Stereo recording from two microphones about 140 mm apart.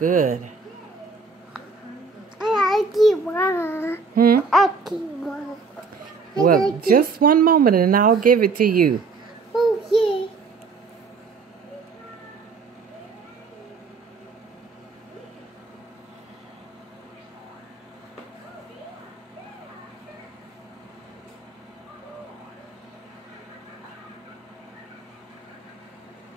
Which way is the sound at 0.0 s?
70° right (ahead or behind).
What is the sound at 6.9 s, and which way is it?
Speech, 90° right.